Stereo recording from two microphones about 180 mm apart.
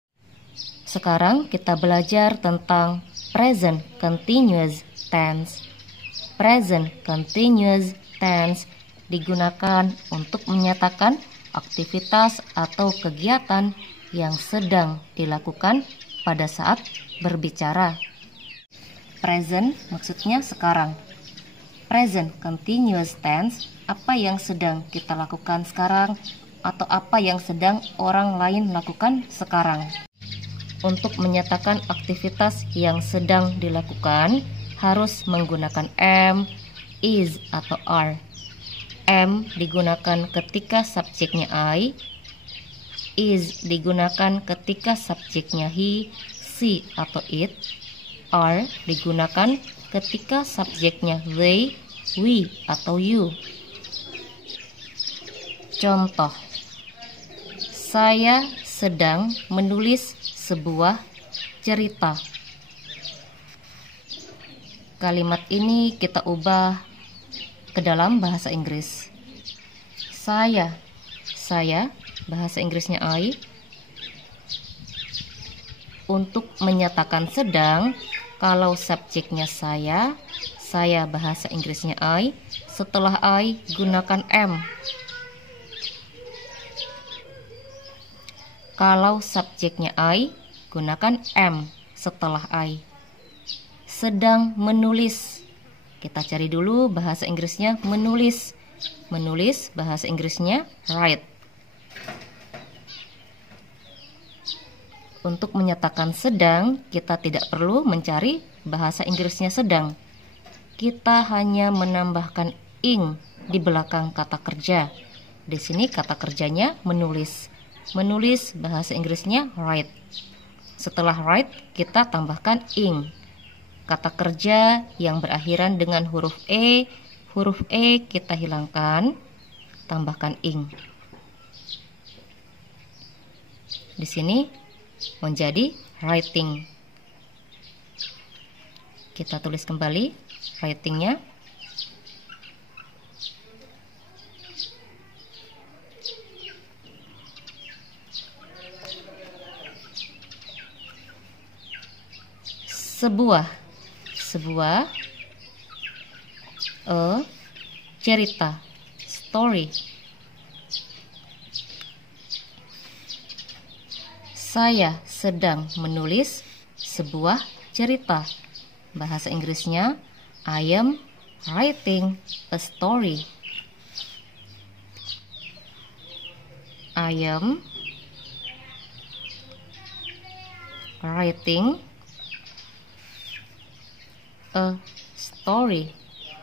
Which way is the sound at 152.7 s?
30° left (ahead or behind).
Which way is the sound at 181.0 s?
25° left (ahead or behind).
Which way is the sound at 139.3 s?
35° left (ahead or behind).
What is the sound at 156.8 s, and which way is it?
Speech, 30° left (ahead or behind).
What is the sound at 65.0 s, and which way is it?
Speech, 25° left (ahead or behind).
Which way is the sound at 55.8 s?
25° left (ahead or behind).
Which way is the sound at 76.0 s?
30° left (ahead or behind).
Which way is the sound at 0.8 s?
25° left (ahead or behind).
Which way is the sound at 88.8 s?
30° left (ahead or behind).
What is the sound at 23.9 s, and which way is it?
Speech, 25° left (ahead or behind).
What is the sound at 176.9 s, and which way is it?
A woman's voice, 25° left (ahead or behind).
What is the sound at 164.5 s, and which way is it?
A woman's voice, 25° left (ahead or behind).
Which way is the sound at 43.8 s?
35° left (ahead or behind).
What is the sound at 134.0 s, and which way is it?
Speech, 30° left (ahead or behind).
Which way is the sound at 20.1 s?
25° left (ahead or behind).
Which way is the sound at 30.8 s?
25° left (ahead or behind).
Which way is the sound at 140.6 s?
35° left (ahead or behind).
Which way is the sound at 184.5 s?
25° left (ahead or behind).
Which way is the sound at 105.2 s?
25° left (ahead or behind).